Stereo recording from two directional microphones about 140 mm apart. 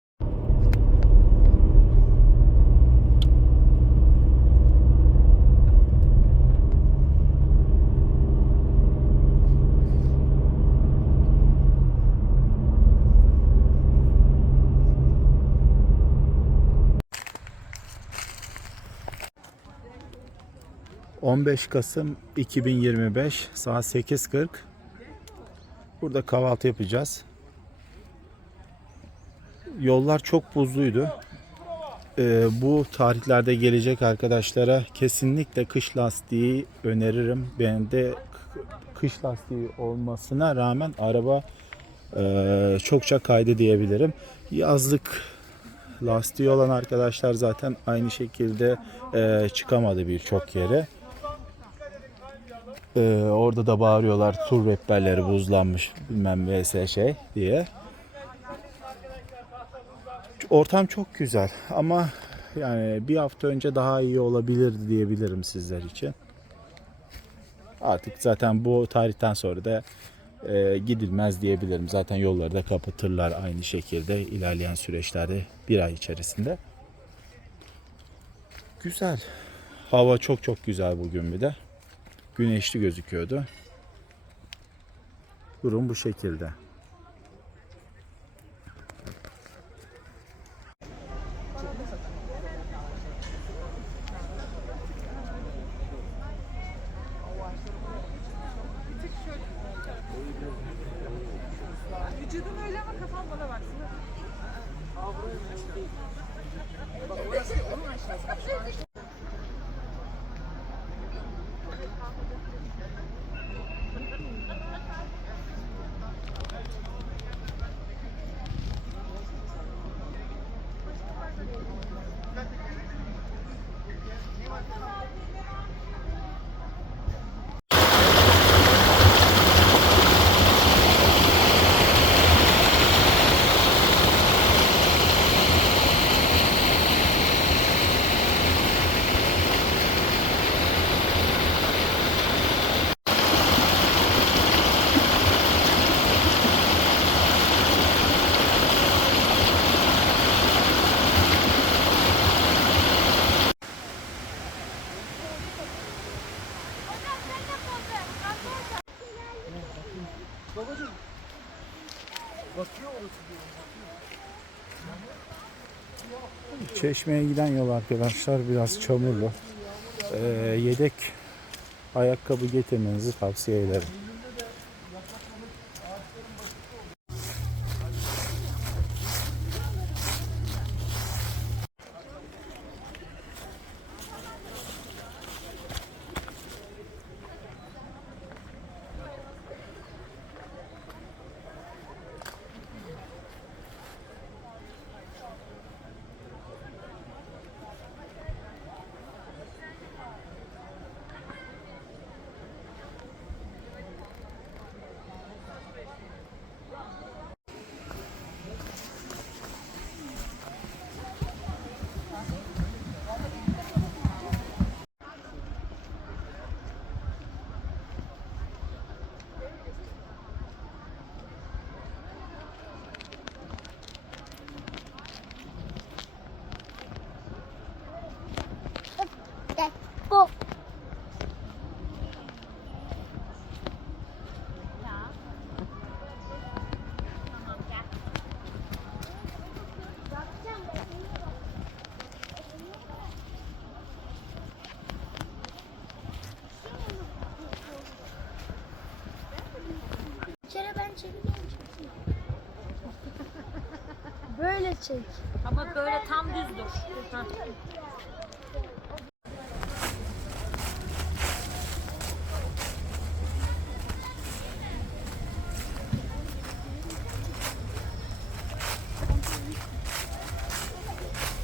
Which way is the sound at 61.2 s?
25° right (ahead or behind).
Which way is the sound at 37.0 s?
45° right (ahead or behind).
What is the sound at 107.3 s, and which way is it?
Music, 20° right (ahead or behind).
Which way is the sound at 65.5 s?
40° right (ahead or behind).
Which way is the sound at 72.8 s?
40° right (ahead or behind).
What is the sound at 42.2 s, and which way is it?
A man's voice, 80° right.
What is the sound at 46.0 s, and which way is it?
Speech, 50° right (ahead or behind).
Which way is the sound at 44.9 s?
50° right (ahead or behind).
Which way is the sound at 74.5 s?
80° right.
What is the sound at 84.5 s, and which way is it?
Bird, 90° left.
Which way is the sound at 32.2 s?
45° right (ahead or behind).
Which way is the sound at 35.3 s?
65° right (ahead or behind).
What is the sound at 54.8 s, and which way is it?
Speech, 50° right (ahead or behind).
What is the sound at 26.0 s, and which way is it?
Speech, 30° right (ahead or behind).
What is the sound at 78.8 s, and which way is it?
A man's voice, 35° right (ahead or behind).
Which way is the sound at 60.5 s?
40° right (ahead or behind).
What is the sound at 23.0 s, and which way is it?
Speech, 30° right (ahead or behind).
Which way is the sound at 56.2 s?
40° right (ahead or behind).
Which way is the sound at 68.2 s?
40° right (ahead or behind).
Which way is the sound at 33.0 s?
60° right (ahead or behind).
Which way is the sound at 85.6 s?
25° right (ahead or behind).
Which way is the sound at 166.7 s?
15° right (ahead or behind).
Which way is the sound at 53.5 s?
55° right (ahead or behind).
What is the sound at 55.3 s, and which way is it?
Speech, 65° right (ahead or behind).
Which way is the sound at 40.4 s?
50° right (ahead or behind).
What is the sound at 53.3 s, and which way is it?
Speech, 40° right (ahead or behind).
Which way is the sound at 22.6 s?
40° right (ahead or behind).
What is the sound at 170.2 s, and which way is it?
Speech, 15° right (ahead or behind).